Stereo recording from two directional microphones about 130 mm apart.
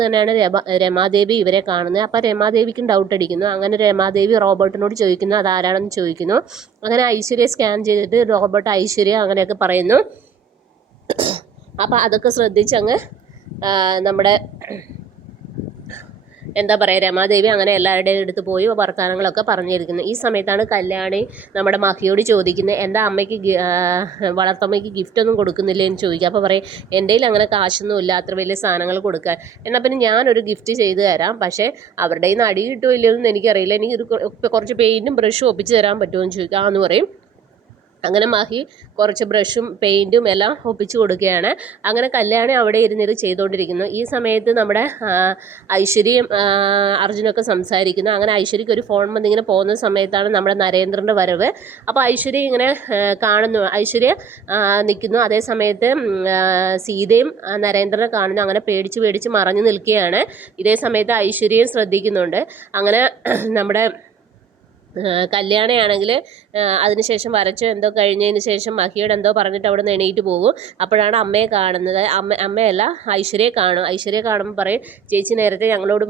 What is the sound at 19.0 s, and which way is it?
A woman's voice, 25° right (ahead or behind).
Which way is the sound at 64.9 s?
45° right (ahead or behind).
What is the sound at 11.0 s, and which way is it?
Speech, 45° right (ahead or behind).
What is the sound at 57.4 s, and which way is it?
A woman's voice, 25° right (ahead or behind).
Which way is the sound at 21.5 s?
15° right (ahead or behind).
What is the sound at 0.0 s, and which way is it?
A woman's voice, 35° right (ahead or behind).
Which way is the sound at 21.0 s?
Centre (ahead or behind).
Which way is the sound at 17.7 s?
15° right (ahead or behind).